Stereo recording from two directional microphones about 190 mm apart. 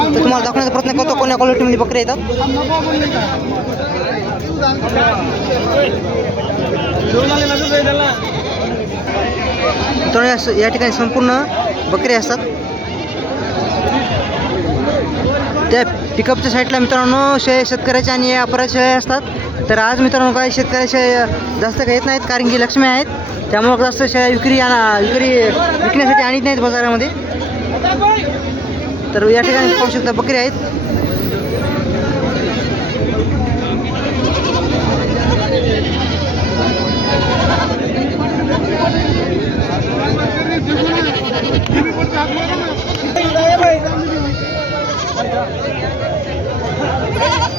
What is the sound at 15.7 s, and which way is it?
Speech, 5° left (ahead or behind).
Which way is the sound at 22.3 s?
5° left (ahead or behind).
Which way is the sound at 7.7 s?
20° right (ahead or behind).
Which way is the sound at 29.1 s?
10° left (ahead or behind).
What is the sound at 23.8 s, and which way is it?
Speech, 10° left (ahead or behind).